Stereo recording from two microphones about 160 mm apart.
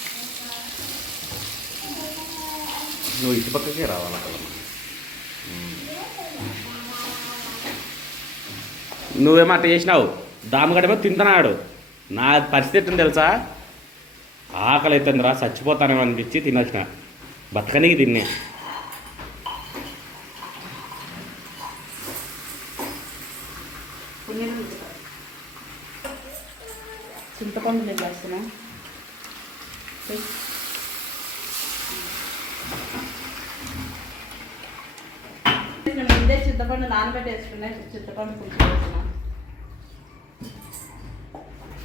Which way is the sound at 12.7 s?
25° right (ahead or behind).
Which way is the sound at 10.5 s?
45° right (ahead or behind).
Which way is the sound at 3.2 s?
10° right (ahead or behind).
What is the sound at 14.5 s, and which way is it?
Speech, 45° right (ahead or behind).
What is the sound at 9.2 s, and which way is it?
A man's voice, 20° right (ahead or behind).